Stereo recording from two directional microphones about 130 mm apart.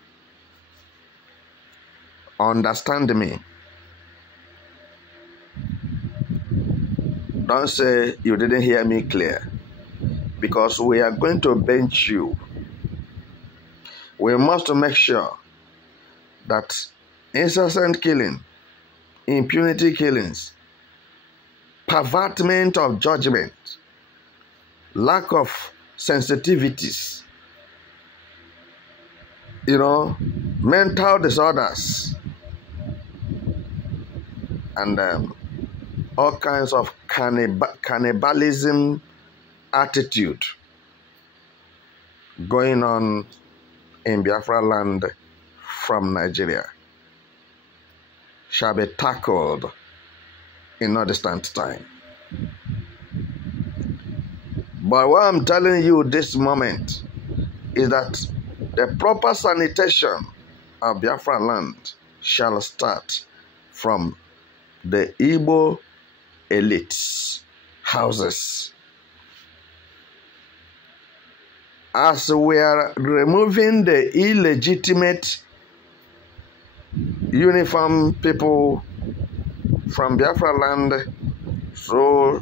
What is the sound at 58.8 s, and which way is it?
Speech, 35° left (ahead or behind).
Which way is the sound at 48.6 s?
35° left (ahead or behind).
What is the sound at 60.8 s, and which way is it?
Speech, 35° left (ahead or behind).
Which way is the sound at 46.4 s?
65° left (ahead or behind).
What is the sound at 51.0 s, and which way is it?
Speech, 35° left (ahead or behind).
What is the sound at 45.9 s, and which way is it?
Speech, 90° left.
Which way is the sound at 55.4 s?
35° left (ahead or behind).